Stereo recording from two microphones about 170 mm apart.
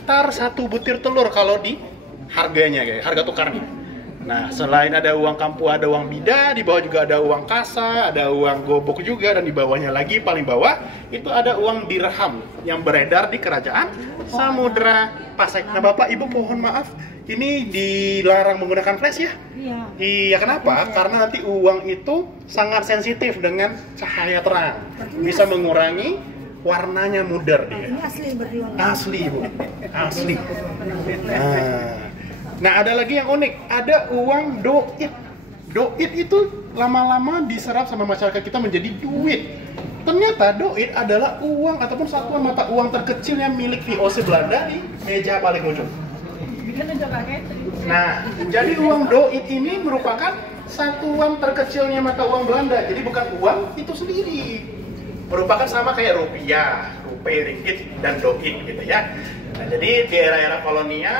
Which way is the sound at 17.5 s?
65° right (ahead or behind).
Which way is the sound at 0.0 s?
30° right (ahead or behind).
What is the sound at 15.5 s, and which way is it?
A woman's voice, 45° right (ahead or behind).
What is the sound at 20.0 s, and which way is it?
A woman's voice, 55° right (ahead or behind).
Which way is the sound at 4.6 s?
25° right (ahead or behind).